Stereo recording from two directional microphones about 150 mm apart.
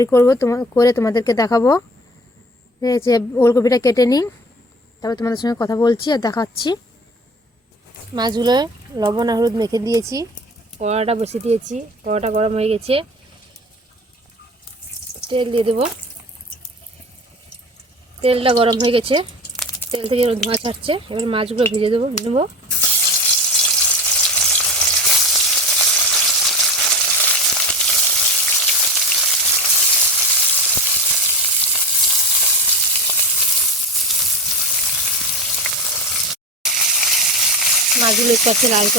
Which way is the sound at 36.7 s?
Centre (ahead or behind).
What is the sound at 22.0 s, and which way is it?
Speech, 45° right (ahead or behind).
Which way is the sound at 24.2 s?
5° left (ahead or behind).